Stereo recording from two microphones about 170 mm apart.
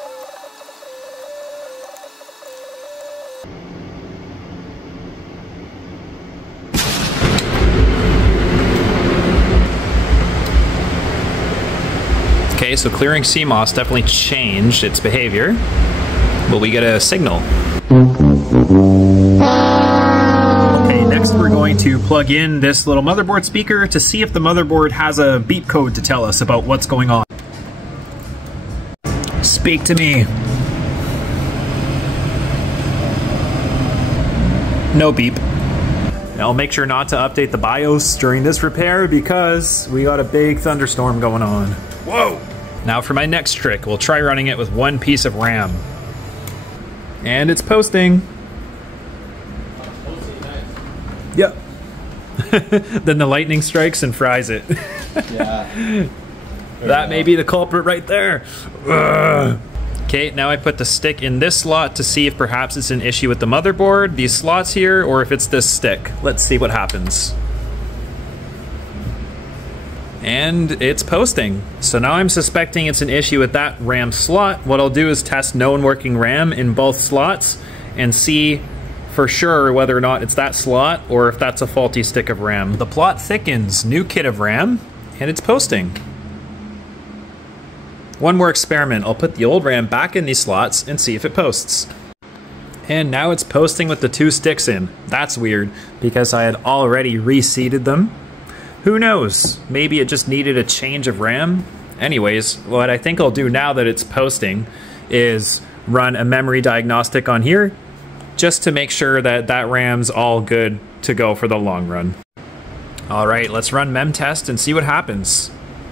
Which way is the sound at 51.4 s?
15° right (ahead or behind).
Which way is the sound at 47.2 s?
10° left (ahead or behind).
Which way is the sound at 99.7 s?
10° right (ahead or behind).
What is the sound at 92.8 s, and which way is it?
Speech, centre (ahead or behind).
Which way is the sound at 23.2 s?
10° right (ahead or behind).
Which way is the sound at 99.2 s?
15° left (ahead or behind).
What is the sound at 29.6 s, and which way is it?
Speech, 10° right (ahead or behind).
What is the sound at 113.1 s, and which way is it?
Speech, centre (ahead or behind).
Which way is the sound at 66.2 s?
10° right (ahead or behind).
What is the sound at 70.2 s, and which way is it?
Speech, centre (ahead or behind).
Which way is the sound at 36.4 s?
10° left (ahead or behind).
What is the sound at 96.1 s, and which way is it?
Speech, 15° right (ahead or behind).